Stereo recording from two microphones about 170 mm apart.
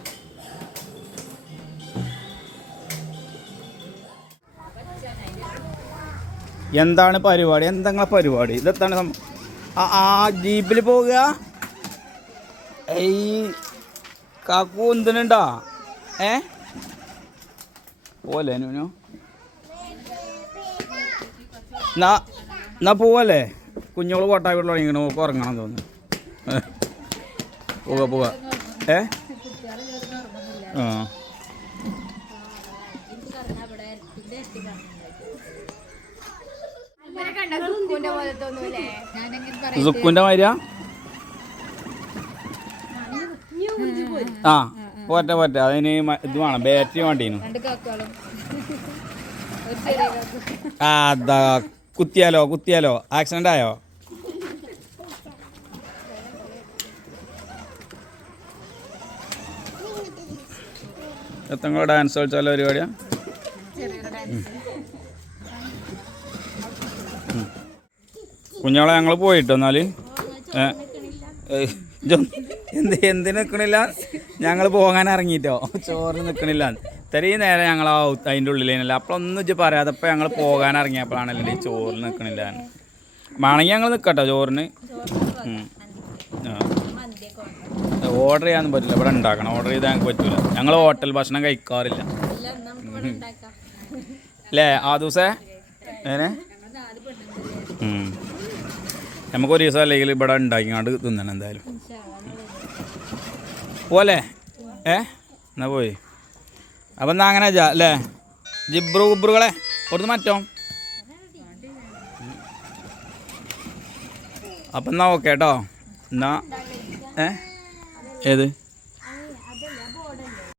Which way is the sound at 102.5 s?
5° left (ahead or behind).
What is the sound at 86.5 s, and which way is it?
Speech, 30° left (ahead or behind).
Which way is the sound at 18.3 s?
20° left (ahead or behind).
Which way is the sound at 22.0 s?
Centre (ahead or behind).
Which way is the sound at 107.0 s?
15° right (ahead or behind).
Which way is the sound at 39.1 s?
60° left (ahead or behind).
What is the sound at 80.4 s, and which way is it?
Speech, 5° right (ahead or behind).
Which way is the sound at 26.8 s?
30° right (ahead or behind).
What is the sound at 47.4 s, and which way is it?
Speech, 50° left (ahead or behind).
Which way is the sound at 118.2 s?
35° right (ahead or behind).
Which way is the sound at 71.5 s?
5° right (ahead or behind).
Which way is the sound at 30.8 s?
5° left (ahead or behind).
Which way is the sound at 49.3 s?
Centre (ahead or behind).